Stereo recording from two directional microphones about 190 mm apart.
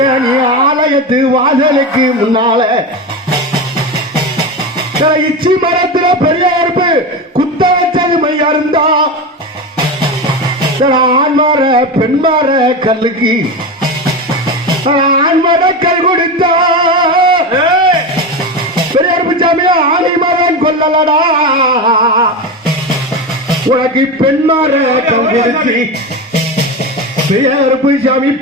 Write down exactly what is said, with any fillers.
நீ ஆலயத்து வாசலுக்கு முன்னால இச்சி மரத்துல பெரிய அறுப்பு குத்த வச்சது மையா இருந்தா ஆண்மார பெண்மார கல்லுக்கு ஆண்மார கல் கொடுத்தா பெரிய அறுப்பு சாமியா ஆணி மரம் கொல்லலடா உனக்கு பெண்மார கல் கொடுத்து பெரிய அறுப்பு சாமி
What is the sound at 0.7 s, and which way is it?
A man's voice, 25° right (ahead or behind).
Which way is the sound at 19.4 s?
25° right (ahead or behind).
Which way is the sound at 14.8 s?
25° right (ahead or behind).